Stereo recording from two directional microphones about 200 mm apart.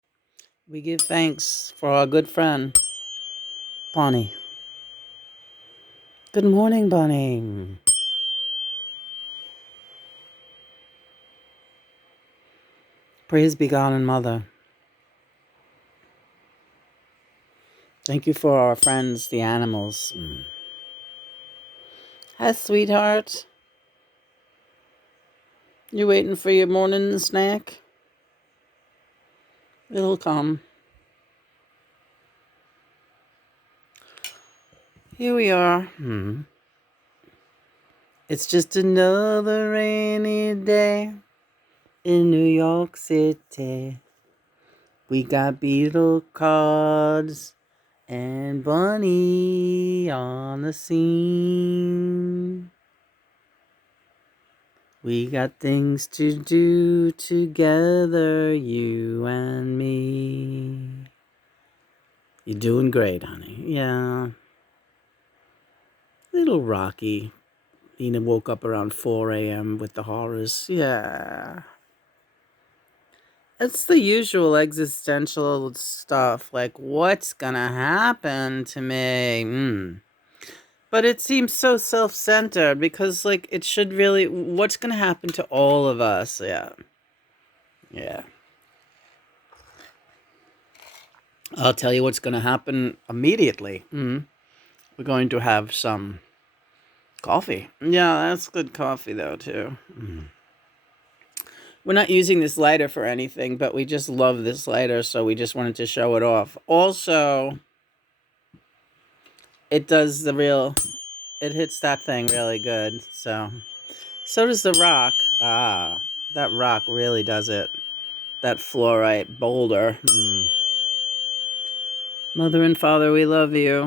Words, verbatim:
We give thanks for our good friend, Bonnie. Good morning, Bonnie. Praise be God and Mother. Thank you for our friends, the animals. Hi, sweetheart. You waiting for your morning snack? It'll come. Here we are. Hmm. It's just another rainy day in New York City. We got beetle cards and Bunny on the scene. We got things to do together, you and me. You're doing great, honey. Yeah. Little rocky. Nina woke up around four a.m. with the horrors. Yeah. It's the usual existential stuff, like what's gonna happen to me? Mm. But it seems so self-centered because, like, it should really, what's gonna happen to all of us? Yeah. Yeah. I'll tell you what's gonna happen immediately. Mm. We're going to have some coffee. Yeah, that's good coffee, though, too. Mm. We're not using this lighter for anything, but we just love this lighter, so we just wanted to show it off. Also, it does the real, it hits that thing really good, so. So does the rock. Ah, that rock really does it. That fluorite boulder. Mm. Mother and Father, we love you.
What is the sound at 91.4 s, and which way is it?
Speech, 30° left (ahead or behind).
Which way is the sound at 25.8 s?
20° left (ahead or behind).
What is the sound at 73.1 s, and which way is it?
Speech, 25° left (ahead or behind).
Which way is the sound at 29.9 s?
15° left (ahead or behind).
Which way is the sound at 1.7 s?
15° left (ahead or behind).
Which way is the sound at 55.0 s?
Centre (ahead or behind).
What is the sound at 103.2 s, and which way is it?
Speech, 20° left (ahead or behind).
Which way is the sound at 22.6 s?
20° left (ahead or behind).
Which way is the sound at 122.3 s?
25° left (ahead or behind).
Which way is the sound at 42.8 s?
5° right (ahead or behind).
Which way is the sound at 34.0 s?
10° left (ahead or behind).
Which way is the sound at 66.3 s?
30° left (ahead or behind).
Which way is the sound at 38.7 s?
10° left (ahead or behind).